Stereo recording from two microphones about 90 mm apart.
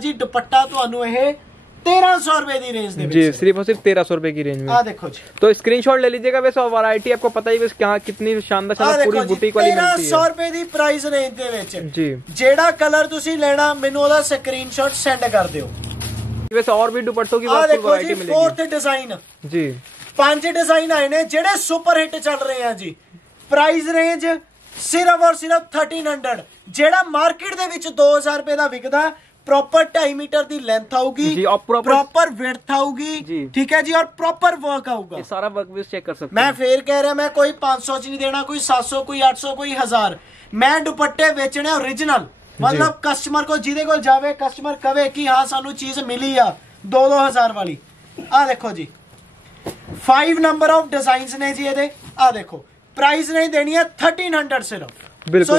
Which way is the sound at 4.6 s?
10° left (ahead or behind).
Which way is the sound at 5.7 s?
10° right (ahead or behind).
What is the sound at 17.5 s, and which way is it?
A man's voice, 5° right (ahead or behind).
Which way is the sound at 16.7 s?
20° right (ahead or behind).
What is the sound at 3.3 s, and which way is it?
A man's voice, 10° right (ahead or behind).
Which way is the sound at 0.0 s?
5° left (ahead or behind).